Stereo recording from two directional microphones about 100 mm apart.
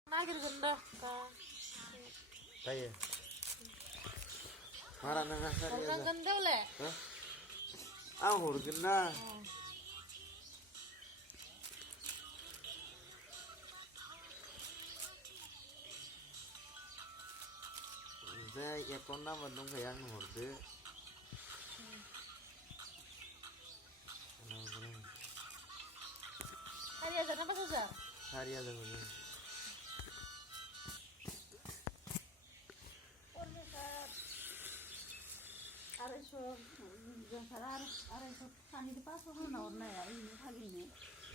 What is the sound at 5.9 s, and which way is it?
Speech, 55° right (ahead or behind).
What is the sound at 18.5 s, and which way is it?
Speech, 25° left (ahead or behind).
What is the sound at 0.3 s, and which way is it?
Speech, 45° right (ahead or behind).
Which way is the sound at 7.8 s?
25° left (ahead or behind).